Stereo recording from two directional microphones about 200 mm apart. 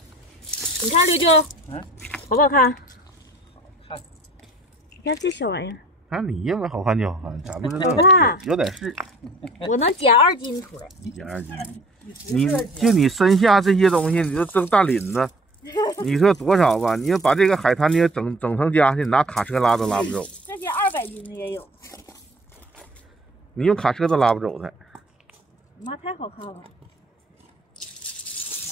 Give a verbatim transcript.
你看六舅，嗯，好不好看？好看。你看这小玩意儿。看你认为好看就好看，咱们这有有点事。我能捡二斤出来。你捡二斤，你就你身下这些东西，你就这个大领子，你说多少吧？你要把这个海滩你要整整成家去，拿卡车拉都拉不走。这些二百斤的也有。你用卡车都拉不走它。妈太好看了。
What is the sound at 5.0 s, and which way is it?
Speech, 60° left (ahead or behind).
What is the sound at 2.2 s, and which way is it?
Speech, 45° left (ahead or behind).